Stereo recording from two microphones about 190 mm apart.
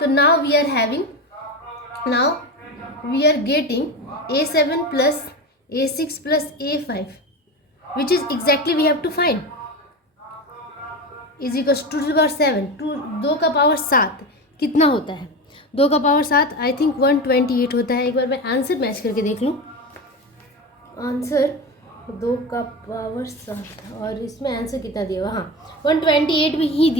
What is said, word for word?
So now we are having, now we are getting a seven plus a six plus a five, which is exactly we have to find, is equals to to the power seven, to दो का power सात कितना होता है, दो का power सात I think one twenty eight होता है। एक बार मैं आंसर मैच करके देख लूँ। आंसर दो का पावर सात और इसमें आंसर कितना दिया हुआ, हाँ वन ट्वेंटी एट भी ही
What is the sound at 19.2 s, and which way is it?
Speech, 35° left (ahead or behind).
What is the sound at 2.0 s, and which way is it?
A woman's voice, 60° left (ahead or behind).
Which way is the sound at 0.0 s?
60° left (ahead or behind).